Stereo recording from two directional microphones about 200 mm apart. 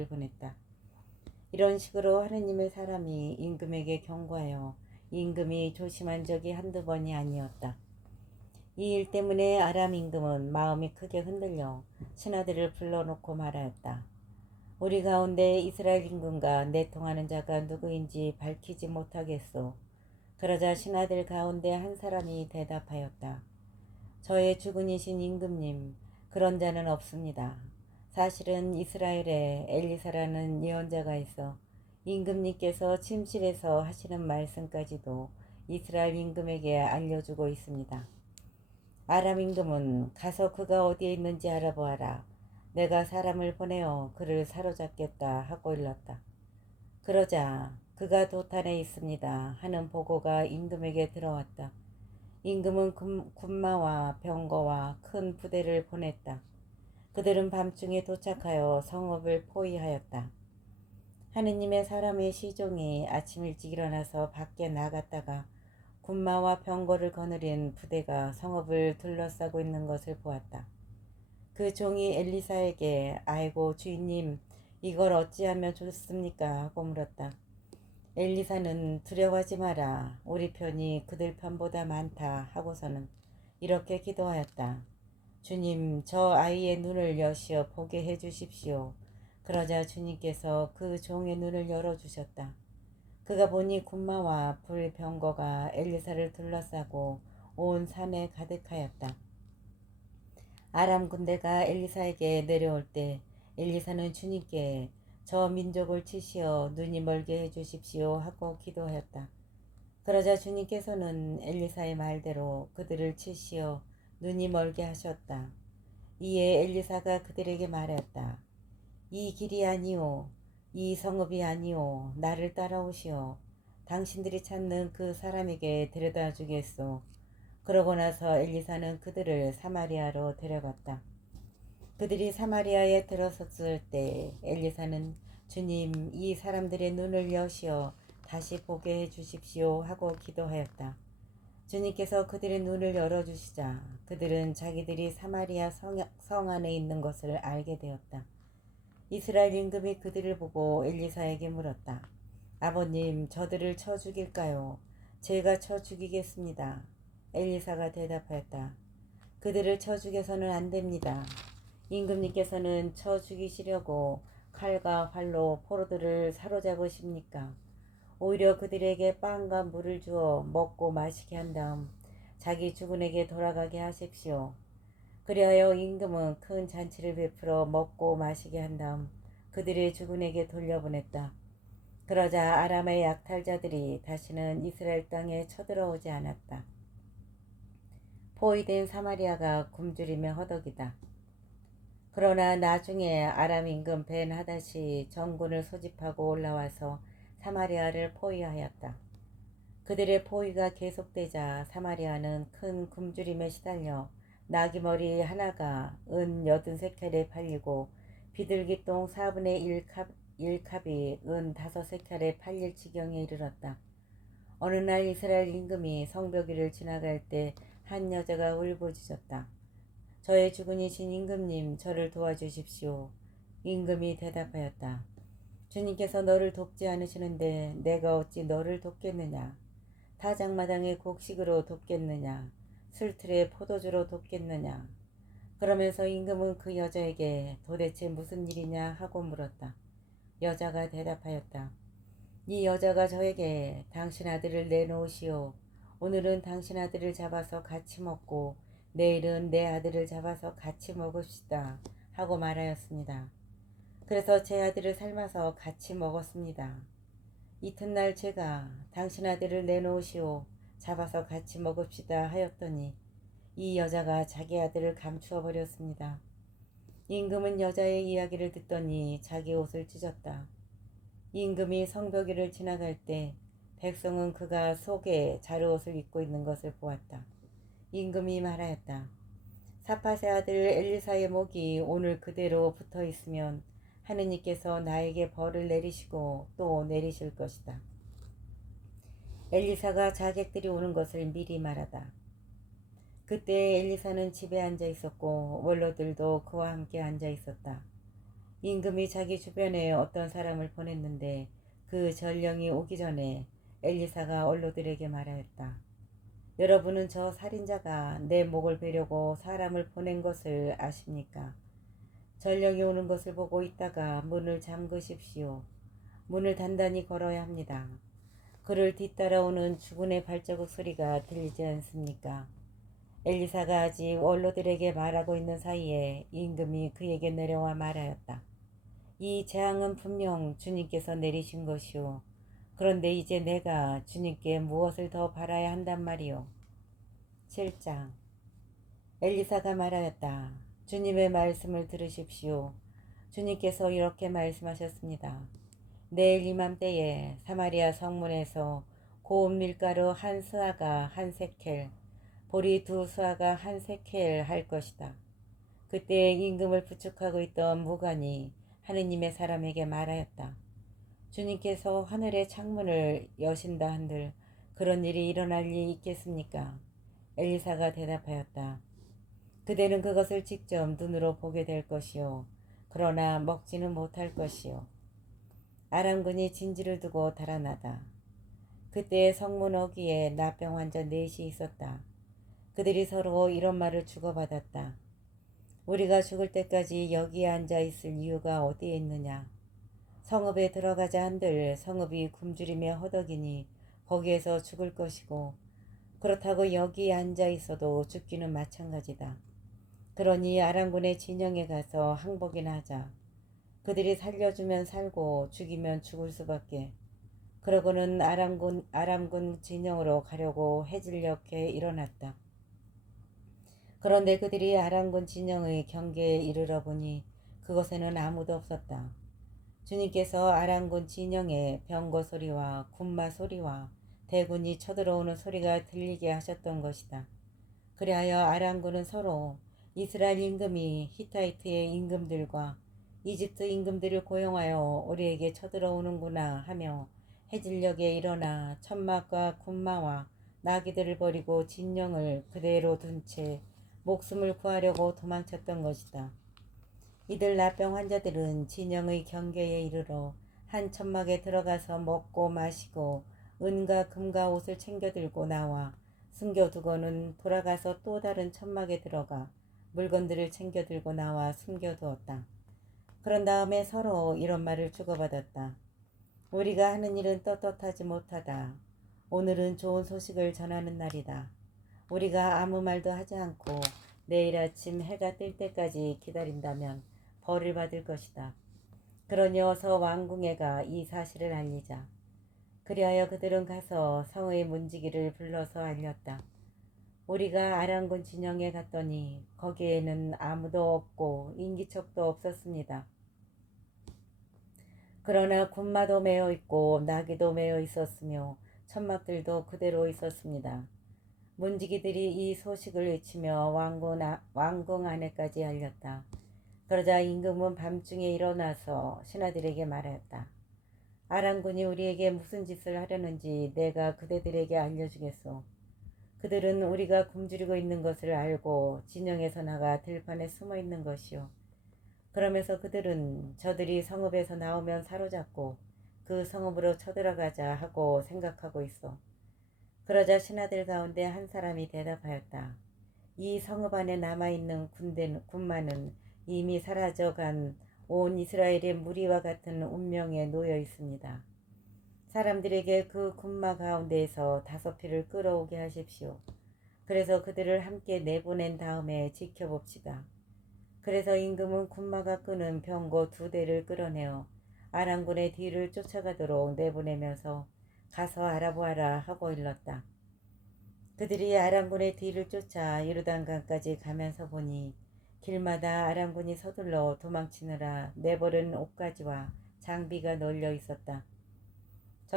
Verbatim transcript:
보냈다. 이런 식으로 하느님의 사람이 임금에게 경고하여 임금이 조심한 적이 한두 번이 아니었다. 이 일 때문에 아람 임금은 마음이 크게 흔들려 신하들을 불러놓고 말하였다. 우리 가운데 이스라엘 임금과 내통하는 자가 누구인지 밝히지 못하겠소. 그러자 신하들 가운데 한 사람이 대답하였다. 저의 주군이신 임금님, 그런 자는 없습니다. 사실은 이스라엘에 엘리사라는 예언자가 있어 임금님께서 침실에서 하시는 말씀까지도 이스라엘 임금에게 알려주고 있습니다. 아람 임금은 가서 그가 어디에 있는지 알아보아라. 내가 사람을 보내어 그를 사로잡겠다 하고 일렀다. 그러자 그가 도탄에 있습니다 하는 보고가 임금에게 들어왔다. 임금은 군마와 병거와 큰 부대를 보냈다. 그들은 밤중에 도착하여 성읍을 포위하였다. 하느님의 사람의 시종이 아침 일찍 일어나서 밖에 나갔다가 군마와 병거를 거느린 부대가 성읍을 둘러싸고 있는 것을 보았다. 그 종이 엘리사에게 아이고 주인님, 이걸 어찌하면 좋습니까? 하고 물었다. 엘리사는 두려워하지 마라. 우리 편이 그들 편보다 많다 하고서는 이렇게 기도하였다. 주님, 저 아이의 눈을 여시어 보게 해주십시오. 그러자 주님께서 그 종의 눈을 열어주셨다. 그가 보니 군마와 불병거가 엘리사를 둘러싸고 온 산에 가득하였다. 아람 군대가 엘리사에게 내려올 때 엘리사는 주님께 저 민족을 치시어 눈이 멀게 해주십시오 하고 기도하였다. 그러자 주님께서는 엘리사의 말대로 그들을 치시어 눈이 멀게 하셨다. 이에 엘리사가 그들에게 말하였다. 이 길이 아니오, 이 성읍이 아니오, 나를 따라오시오. 당신들이 찾는 그 사람에게 데려다 주겠소. 그러고 나서 엘리사는 그들을 사마리아로 데려갔다. 그들이 사마리아에 들어섰을 때 엘리사는 주님, 이 사람들의 눈을 여시어 다시 보게 해주십시오 하고 기도하였다. 주님께서 그들의 눈을 열어주시자 그들은 자기들이 사마리아 성, 성 안에 있는 것을 알게 되었다. 이스라엘 임금이 그들을 보고 엘리사에게 물었다. 아버님, 저들을 쳐 죽일까요? 제가 쳐 죽이겠습니다. 엘리사가 대답하였다. 그들을 쳐 죽여서는 안 됩니다. 임금님께서는 쳐 죽이시려고 칼과 활로 포로들을 사로잡으십니까? 오히려 그들에게 빵과 물을 주어 먹고 마시게 한 다음 자기 주군에게 돌아가게 하십시오. 그리하여 임금은 큰 잔치를 베풀어 먹고 마시게 한 다음 그들의 주군에게 돌려보냈다. 그러자 아람의 약탈자들이 다시는 이스라엘 땅에 쳐들어오지 않았다. 포위된 사마리아가 굶주리며 허덕이다. 그러나 나중에 아람 임금 벤하닷이 전군을 소집하고 올라와서 사마리아를 포위하였다. 그들의 포위가 계속되자 사마리아는 큰 굶주림에 시달려 나귀머리 하나가 은 여든 세켈에 팔리고 비둘기똥 사분의 일 컵, 일 컵이 은 다섯 세켈에 팔릴 지경에 이르렀다. 어느 날 이스라엘 임금이 성벽위를 지나갈 때 한 여자가 울부짖었다. 저의 주군이신 임금님, 저를 도와주십시오. 임금이 대답하였다. 주님께서 너를 돕지 않으시는데 내가 어찌 너를 돕겠느냐? 타작마당의 곡식으로 돕겠느냐? 술틀의 포도주로 돕겠느냐? 그러면서 임금은 그 여자에게 도대체 무슨 일이냐 하고 물었다. 여자가 대답하였다. 이 여자가 저에게 당신 아들을 내놓으시오. 오늘은 당신 아들을 잡아서 같이 먹고 내일은 내 아들을 잡아서 같이 먹읍시다 하고 말하였습니다. 그래서 제 아들을 삶아서 같이 먹었습니다. 이튿날 제가 당신 아들을 내놓으시오. 잡아서 같이 먹읍시다 하였더니 이 여자가 자기 아들을 감추어 버렸습니다. 임금은 여자의 이야기를 듣더니 자기 옷을 찢었다. 임금이 성벽위를 지나갈 때 백성은 그가 속에 자루옷을 입고 있는 것을 보았다. 임금이 말하였다. 사팟의 아들 엘리사의 목이 오늘 그대로 붙어 있으면 하느님께서 나에게 벌을 내리시고 또 내리실 것이다. 엘리사가 자객들이 오는 것을 미리 말하다. 그때 엘리사는 집에 앉아 있었고 원로들도 그와 함께 앉아 있었다. 임금이 자기 주변에 어떤 사람을 보냈는데 그 전령이 오기 전에 엘리사가 원로들에게 말하였다. 여러분은 저 살인자가 내 목을 베려고 사람을 보낸 것을 아십니까? 전령이 오는 것을 보고 있다가 문을 잠그십시오. 문을 단단히 걸어야 합니다. 그를 뒤따라오는 주군의 발자국 소리가 들리지 않습니까? 엘리사가 아직 원로들에게 말하고 있는 사이에 임금이 그에게 내려와 말하였다. 이 재앙은 분명 주님께서 내리신 것이오. 그런데 이제 내가 주님께 무엇을 더 바라야 한단 말이오. 칠 장. 엘리사가 말하였다. 주님의 말씀을 들으십시오. 주님께서 이렇게 말씀하셨습니다. 내일 이맘때에 사마리아 성문에서 고운 밀가루 한 스아가 한 세켈, 보리 두 스아가 한 세켈 할 것이다. 그때 임금을 부축하고 있던 무관이 하느님의 사람에게 말하였다. 주님께서 하늘의 창문을 여신다 한들 그런 일이 일어날 리 있겠습니까? 엘리사가 대답하였다. 그대는 그것을 직접 눈으로 보게 될 것이요. 그러나 먹지는 못할 것이요. 아람군이 진지를 두고 달아나다. 그때 성문 어귀에 나병 환자 넷이 있었다. 그들이 서로 이런 말을 주고받았다. 우리가 죽을 때까지 여기에 앉아 있을 이유가 어디에 있느냐. 성읍에 들어가자 한들 성읍이 굶주림에 허덕이니 거기에서 죽을 것이고 그렇다고 여기에 앉아 있어도 죽기는 마찬가지다. 그러니 아람군의 진영에 가서 항복이나 하자. 그들이 살려주면 살고 죽이면 죽을 수밖에. 그러고는 아람군, 아람군 진영으로 가려고 해질녘에 일어났다. 그런데 그들이 아람군 진영의 경계에 이르러 보니 그곳에는 아무도 없었다. 주님께서 아람군 진영에 병거 소리와 군마 소리와 대군이 쳐들어오는 소리가 들리게 하셨던 것이다. 그리하여 아람군은 서로 이스라엘 임금이 히타이트의 임금들과 이집트 임금들을 고용하여 우리에게 쳐들어오는구나 하며 해질녘에 일어나 천막과 군마와 나귀들을 버리고 진영을 그대로 둔 채 목숨을 구하려고 도망쳤던 것이다. 이들 나병 환자들은 진영의 경계에 이르러 한 천막에 들어가서 먹고 마시고 은과 금과 옷을 챙겨 들고 나와 숨겨두고는 돌아가서 또 다른 천막에 들어가 물건들을 챙겨 들고 나와 숨겨두었다. 그런 다음에 서로 이런 말을 주고받았다. 우리가 하는 일은 떳떳하지 못하다. 오늘은 좋은 소식을 전하는 날이다. 우리가 아무 말도 하지 않고 내일 아침 해가 뜰 때까지 기다린다면 벌을 받을 것이다. 그러니 어서 왕궁에가 이 사실을 알리자. 그리하여 그들은 가서 성의 문지기를 불러서 알렸다. 우리가 아람군 진영에 갔더니 거기에는 아무도 없고 인기척도 없었습니다. 그러나 군마도 메어 있고 나귀도 메어 있었으며 천막들도 그대로 있었습니다. 문지기들이 이 소식을 외치며 왕궁, 아, 왕궁 안에까지 알렸다. 그러자 임금은 밤중에 일어나서 신하들에게 말하였다. 아람군이 우리에게 무슨 짓을 하려는지 내가 그대들에게 알려주겠소. 그들은 우리가 굶주리고 있는 것을 알고 진영에서 나가 들판에 숨어 있는 것이요. 그러면서 그들은 저들이 성읍에서 나오면 사로잡고 그 성읍으로 쳐들어가자 하고 생각하고 있어. 그러자 신하들 가운데 한 사람이 대답하였다. 이 성읍 안에 남아있는 군대, 군마는 이미 사라져간 온 이스라엘의 무리와 같은 운명에 놓여 있습니다. 사람들에게 그 군마 가운데에서 다섯 피를 끌어오게 하십시오. 그래서 그들을 함께 내보낸 다음에 지켜봅시다. 그래서 임금은 군마가 끄는 병거 두 대를 끌어내어 아람군의 뒤를 쫓아가도록 내보내면서 가서 알아보아라 하고 일렀다. 그들이 아람군의 뒤를 쫓아 요르단강까지 가면서 보니 길마다 아람군이 서둘러 도망치느라 내버린 옷가지와 장비가 널려 있었다.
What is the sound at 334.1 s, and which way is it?
Speech, 40° right (ahead or behind).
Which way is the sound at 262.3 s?
45° right (ahead or behind).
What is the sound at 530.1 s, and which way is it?
Speech, 40° right (ahead or behind).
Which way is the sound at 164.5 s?
40° right (ahead or behind).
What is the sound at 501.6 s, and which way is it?
Speech, 40° right (ahead or behind).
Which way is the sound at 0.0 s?
45° right (ahead or behind).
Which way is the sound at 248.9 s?
45° right (ahead or behind).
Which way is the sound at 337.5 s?
40° right (ahead or behind).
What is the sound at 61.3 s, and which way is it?
Speech, 40° right (ahead or behind).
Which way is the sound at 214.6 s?
40° right (ahead or behind).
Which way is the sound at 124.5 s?
40° right (ahead or behind).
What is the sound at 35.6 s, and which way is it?
Speech, 40° right (ahead or behind).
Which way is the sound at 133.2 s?
50° right (ahead or behind).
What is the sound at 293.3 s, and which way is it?
A woman's voice, 40° right (ahead or behind).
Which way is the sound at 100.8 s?
45° right (ahead or behind).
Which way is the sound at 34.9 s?
25° right (ahead or behind).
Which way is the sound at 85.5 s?
50° right (ahead or behind).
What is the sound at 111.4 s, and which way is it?
Speech, 55° right (ahead or behind).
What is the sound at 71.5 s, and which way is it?
Speech, 35° right (ahead or behind).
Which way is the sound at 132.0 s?
40° right (ahead or behind).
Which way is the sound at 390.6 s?
40° right (ahead or behind).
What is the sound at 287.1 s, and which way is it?
A woman's voice, 45° right (ahead or behind).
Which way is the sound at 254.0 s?
40° right (ahead or behind).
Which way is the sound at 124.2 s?
55° right (ahead or behind).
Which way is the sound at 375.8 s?
45° right (ahead or behind).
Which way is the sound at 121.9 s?
35° right (ahead or behind).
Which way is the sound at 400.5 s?
45° right (ahead or behind).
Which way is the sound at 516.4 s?
40° right (ahead or behind).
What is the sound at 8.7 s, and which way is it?
Speech, 35° right (ahead or behind).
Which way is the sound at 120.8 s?
55° right (ahead or behind).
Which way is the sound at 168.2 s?
40° right (ahead or behind).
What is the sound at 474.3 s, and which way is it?
Speech, 40° right (ahead or behind).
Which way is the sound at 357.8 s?
45° right (ahead or behind).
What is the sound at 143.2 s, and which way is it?
Speech, 45° right (ahead or behind).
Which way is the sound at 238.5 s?
50° right (ahead or behind).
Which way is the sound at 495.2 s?
40° right (ahead or behind).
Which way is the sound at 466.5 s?
50° right (ahead or behind).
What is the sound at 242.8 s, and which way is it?
A woman's voice, 45° right (ahead or behind).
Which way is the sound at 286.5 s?
45° right (ahead or behind).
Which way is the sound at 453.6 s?
45° right (ahead or behind).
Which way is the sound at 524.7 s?
40° right (ahead or behind).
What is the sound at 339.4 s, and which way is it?
A woman's voice, 40° right (ahead or behind).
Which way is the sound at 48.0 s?
40° right (ahead or behind).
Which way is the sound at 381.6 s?
45° right (ahead or behind).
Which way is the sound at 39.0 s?
35° right (ahead or behind).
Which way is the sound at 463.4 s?
55° right (ahead or behind).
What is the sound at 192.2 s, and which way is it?
Speech, 45° right (ahead or behind).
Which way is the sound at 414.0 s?
50° right (ahead or behind).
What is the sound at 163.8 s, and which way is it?
Speech, 25° right (ahead or behind).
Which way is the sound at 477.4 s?
40° right (ahead or behind).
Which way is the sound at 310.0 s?
45° right (ahead or behind).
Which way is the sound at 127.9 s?
45° right (ahead or behind).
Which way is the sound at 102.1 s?
50° right (ahead or behind).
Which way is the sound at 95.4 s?
45° right (ahead or behind).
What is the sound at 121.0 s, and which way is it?
Speech, 40° right (ahead or behind).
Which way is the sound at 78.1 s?
45° right (ahead or behind).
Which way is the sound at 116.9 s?
40° right (ahead or behind).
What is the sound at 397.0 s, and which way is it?
Speech, 40° right (ahead or behind).